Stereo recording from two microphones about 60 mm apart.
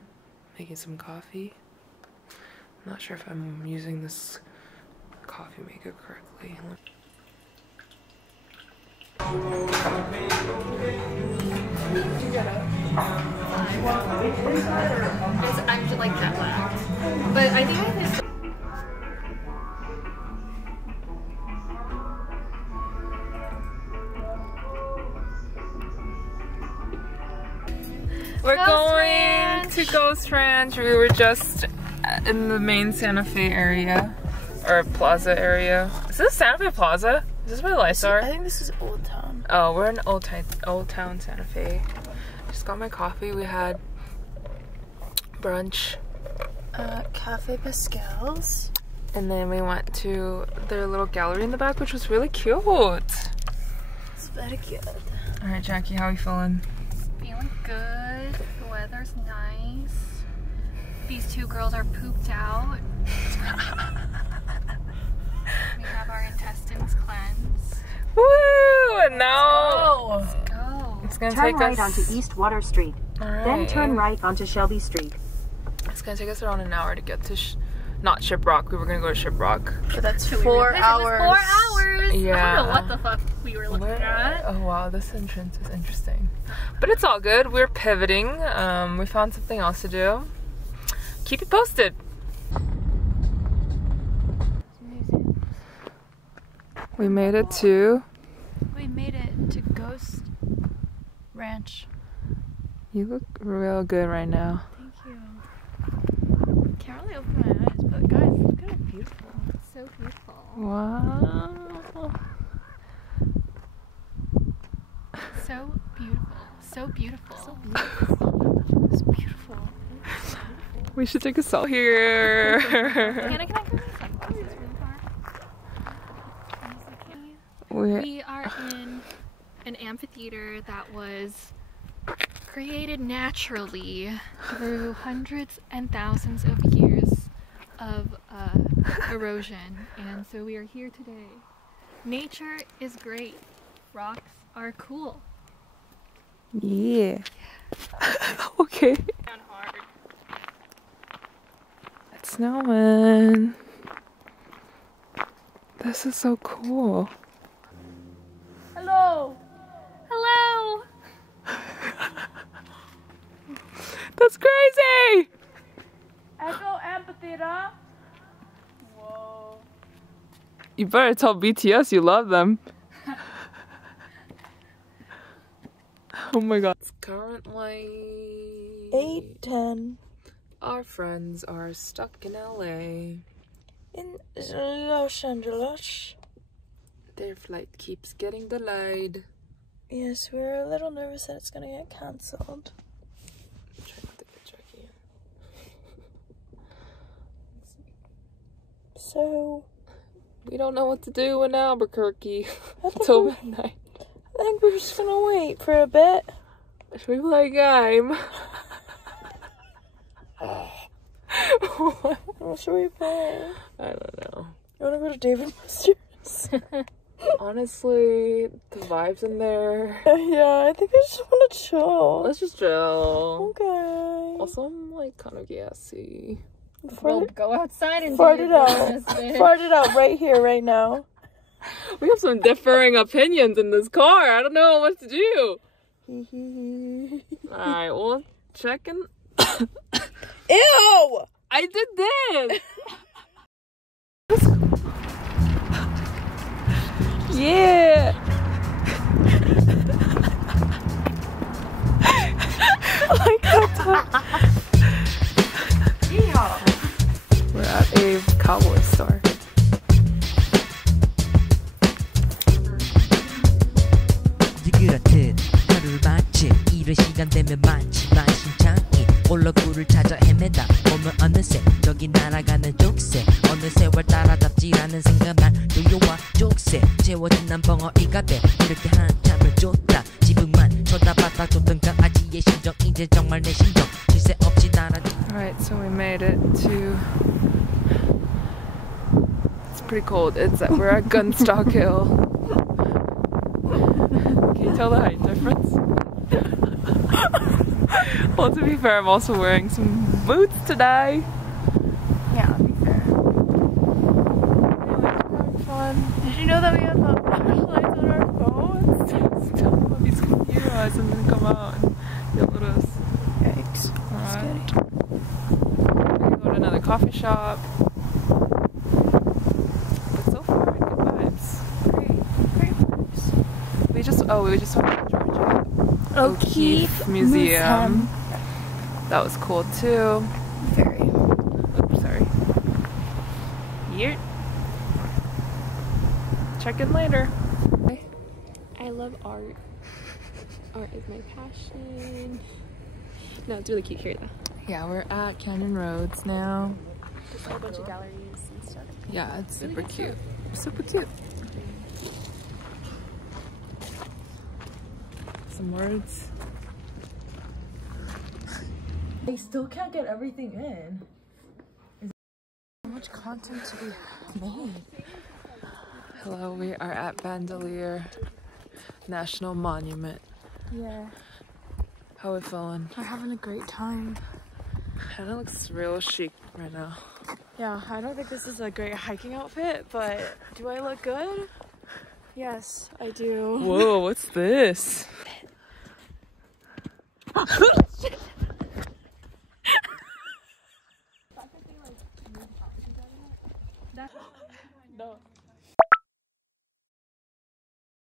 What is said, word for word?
making some coffee. I'm not sure if I'm using this coffee maker correctly. Did you get up? It's, I'm just like jet lagged. But I think I can. We're Ghost going Ranch. to Ghost Ranch. We were just in the main Santa Fe area, or Plaza area. Is this Santa Fe Plaza? Is this where the lights are? I think this is Old Town. Oh, we're in Old Town, Old Town Santa Fe. Just got my coffee. We had brunch. Uh, Cafe Pascal's. And then we went to their little gallery in the back, which was really cute. It's very cute. All right, Jackie, how are you feeling? Feeling good. The weather's nice. These two girls are pooped out. We have our intestines cleansed. Woo! And now let's go. Let's go. It's gonna turn take right us... onto East Water Street. All right. Then turn right onto Shelby Street. It's gonna take us around an hour to get to sh not Shiprock. We were gonna go to Shiprock. But that's four hours. Four hours. Yeah. I don't know what the fuck we were looking Where, at. Oh wow, this entrance is interesting. But it's all good. We're pivoting. Um, we found something else to do. Keep you posted. We made it to... We made it to Ghost Ranch. You look real good right now. Thank you. Can't really open my eyes, but guys, look at how beautiful. It's so beautiful. Wow. So beautiful. So beautiful. So beautiful. It's beautiful. It's beautiful. We should take a salt here. Hannah, can I go really far? We are in an amphitheater that was created naturally through hundreds and thousands of years of uh, erosion, and so we are here today. Nature is great. Rocks are cool. Yeah. Okay. It's snowing. This is so cool. Hello. Hello. That's crazy. Echo Amphitheater. Whoa. You better tell B T S you love them. Oh my god. It's currently eight ten. Our friends are stuck in L A. In Los Angeles. Their flight keeps getting delayed. Yes, we're a little nervous that it's gonna get cancelled. I'm trying not to get Jackie. So we don't know what to do in Albuquerque until midnight. I think we're just gonna wait for a bit. Should we play a game? What should we play? I don't know. You want to go to Dave and Buster's? Honestly, the vibes in there. Yeah, I think I just want to chill. Let's just chill. Okay. Also, I'm like kind of gassy. Well, go outside and fart it out. Fart it out right here, right now. We have some differing opinions in this car. I don't know what to do. Alright, well, checking. Ew! I did this! Yeah! Like that. Yeah. We're at a cowboy store. 하루를 마치 이른 시간 되면 마치 만신창이 올라굴을 찾아 헤매다 보면 어느새 저기 날아가는 족새 어느 세월 따라잡지라는 생각만 두려워 족새 채워진 난 벙어리가 돼 이렇게 한참을 쫓다 지붕만 쳐다봤다 쫓던 강아지의 심정 이제 정말 내 심정 쉴새 없이 날아. Alright, so we made it to. It's pretty cold. It's at, we're at Gunstock Hill. Can you tell the height difference? Well, to be fair, I'm also wearing some boots today. Yeah, to be fair. Really fun. Did you know that we have uh, flashlights on our phones? Stop. He's gonna hear us and then come out and yell at us. Yikes. Alright. We're gonna go to another coffee shop. But so far, good vibes. Great. Great vibes. We just, oh, we just went to Georgia O'Keeffe Museum. Museum. That was cool too. Very. Oops, sorry. Yeet. Check in later. I love art. Art is my passion. No, it's really cute here though. Yeah, we're at Canyon Roads now. There's a whole bunch of galleries and stuff. Yeah, it's super really cute. Stuff. Super cute. Some words. They still can't get everything in. Is how much content to be made? Hello, we are at Bandelier National Monument. Yeah. How are we feeling? We're having a great time. Hannah looks real chic right now. Yeah, I don't think this is a great hiking outfit, but do I look good? Yes, I do. Whoa, what's this? No.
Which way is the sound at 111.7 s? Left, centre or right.
Left.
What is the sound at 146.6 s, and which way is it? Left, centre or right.
Speech, centre.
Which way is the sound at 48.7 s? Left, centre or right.
Left.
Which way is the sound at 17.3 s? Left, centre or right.
Left.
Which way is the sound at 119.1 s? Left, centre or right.
Centre.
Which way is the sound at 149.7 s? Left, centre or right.
Centre.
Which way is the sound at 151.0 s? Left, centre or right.
Centre.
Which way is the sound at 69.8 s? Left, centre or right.
Right.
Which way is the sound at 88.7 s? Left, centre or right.
Left.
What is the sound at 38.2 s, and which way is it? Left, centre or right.
Speech, right.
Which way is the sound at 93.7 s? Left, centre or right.
Left.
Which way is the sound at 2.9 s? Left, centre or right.
Centre.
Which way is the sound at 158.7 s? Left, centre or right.
Centre.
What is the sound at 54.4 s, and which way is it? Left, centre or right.
Speech, right.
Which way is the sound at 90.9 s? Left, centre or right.
Centre.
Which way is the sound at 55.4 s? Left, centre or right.
Centre.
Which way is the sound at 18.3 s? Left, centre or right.
Centre.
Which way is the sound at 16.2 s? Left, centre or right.
Left.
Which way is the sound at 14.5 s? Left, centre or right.
Left.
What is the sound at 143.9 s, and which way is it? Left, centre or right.
Speech, centre.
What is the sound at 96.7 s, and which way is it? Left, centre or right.
Speech, centre.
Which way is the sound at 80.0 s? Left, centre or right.
Right.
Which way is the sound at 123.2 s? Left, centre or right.
Left.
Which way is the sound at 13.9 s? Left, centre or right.
Centre.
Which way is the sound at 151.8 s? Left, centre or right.
Centre.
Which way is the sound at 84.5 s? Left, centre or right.
Left.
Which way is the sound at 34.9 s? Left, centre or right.
Centre.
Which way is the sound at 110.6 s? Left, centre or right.
Centre.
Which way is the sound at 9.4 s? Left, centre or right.
Centre.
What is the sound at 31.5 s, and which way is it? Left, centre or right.
Music, left.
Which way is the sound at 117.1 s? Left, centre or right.
Centre.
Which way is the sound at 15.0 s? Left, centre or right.
Left.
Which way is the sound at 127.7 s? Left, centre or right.
Centre.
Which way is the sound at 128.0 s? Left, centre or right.
Centre.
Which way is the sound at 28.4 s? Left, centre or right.
Left.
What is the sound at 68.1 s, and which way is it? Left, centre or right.
Speech, centre.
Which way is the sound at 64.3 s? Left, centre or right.
Left.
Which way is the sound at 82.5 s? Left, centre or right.
Right.